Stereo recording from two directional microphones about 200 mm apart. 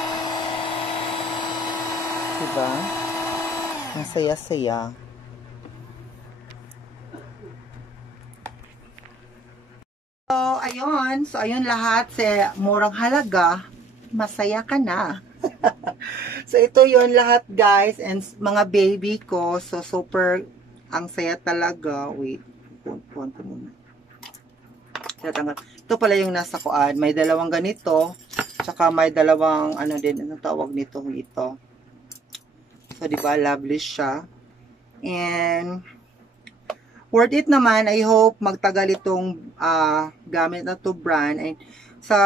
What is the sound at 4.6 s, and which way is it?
Speech, 15° left (ahead or behind).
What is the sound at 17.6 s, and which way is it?
Speech, 10° right (ahead or behind).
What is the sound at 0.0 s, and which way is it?
Vacuum cleaner, 20° left (ahead or behind).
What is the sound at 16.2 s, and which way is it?
Speech, 50° right (ahead or behind).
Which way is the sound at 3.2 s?
15° left (ahead or behind).